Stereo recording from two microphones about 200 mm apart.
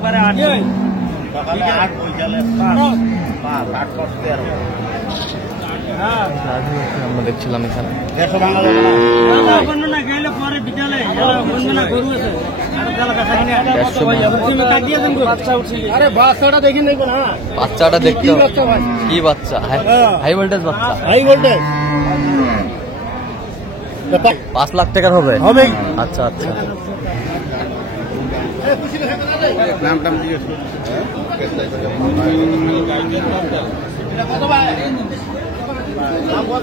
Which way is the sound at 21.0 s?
35° right (ahead or behind).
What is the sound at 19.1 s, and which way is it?
Speech, centre (ahead or behind).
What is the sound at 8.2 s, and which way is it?
Cattle, 40° right (ahead or behind).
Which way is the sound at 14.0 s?
25° right (ahead or behind).